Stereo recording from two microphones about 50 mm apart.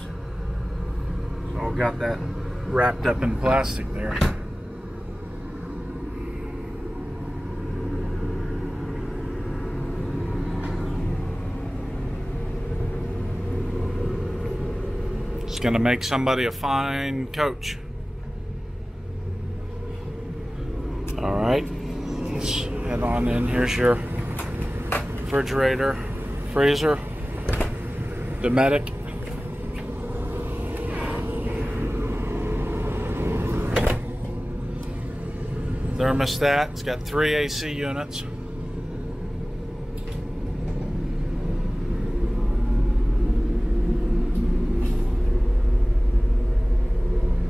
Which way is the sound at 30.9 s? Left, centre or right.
Right.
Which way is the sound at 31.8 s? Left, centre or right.
Right.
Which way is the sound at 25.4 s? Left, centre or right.
Centre.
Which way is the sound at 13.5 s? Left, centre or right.
Centre.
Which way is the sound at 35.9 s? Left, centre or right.
Centre.